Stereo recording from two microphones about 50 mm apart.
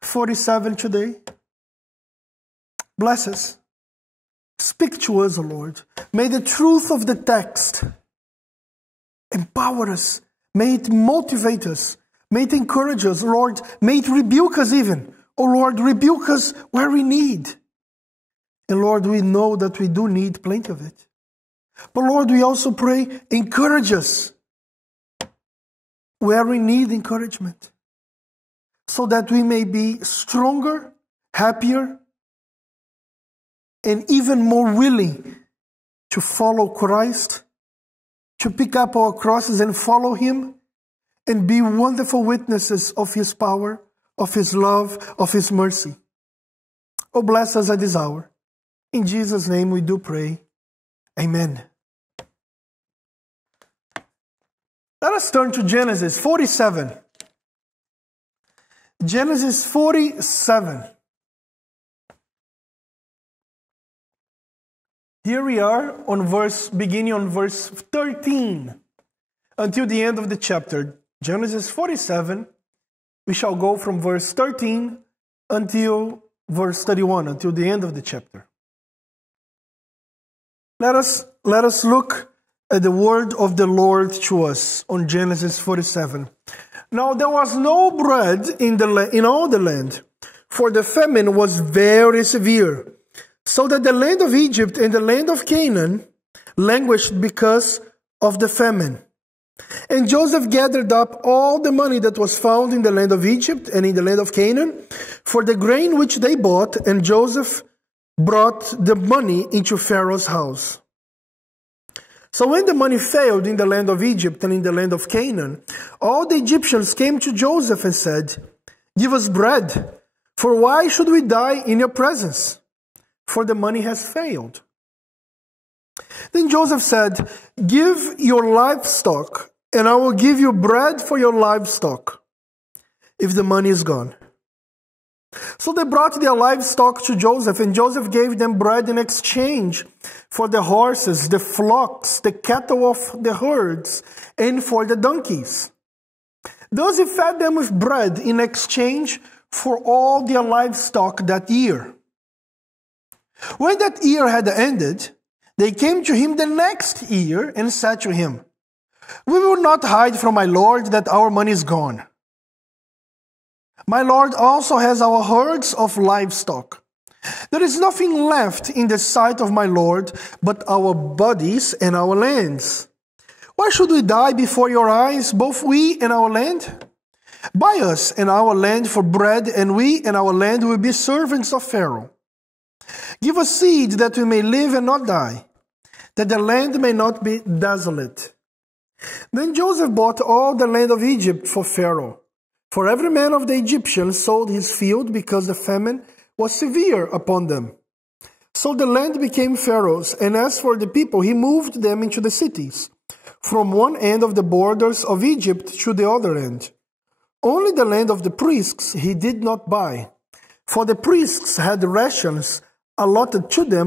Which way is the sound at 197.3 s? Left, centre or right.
Left.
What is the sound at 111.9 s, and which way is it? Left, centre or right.
Speech, left.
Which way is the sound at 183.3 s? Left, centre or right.
Centre.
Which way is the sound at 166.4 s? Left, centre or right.
Centre.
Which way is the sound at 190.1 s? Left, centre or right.
Left.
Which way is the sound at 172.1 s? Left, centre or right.
Left.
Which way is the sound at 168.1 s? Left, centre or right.
Left.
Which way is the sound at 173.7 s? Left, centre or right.
Centre.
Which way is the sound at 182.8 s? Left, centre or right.
Left.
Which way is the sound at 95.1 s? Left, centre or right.
Left.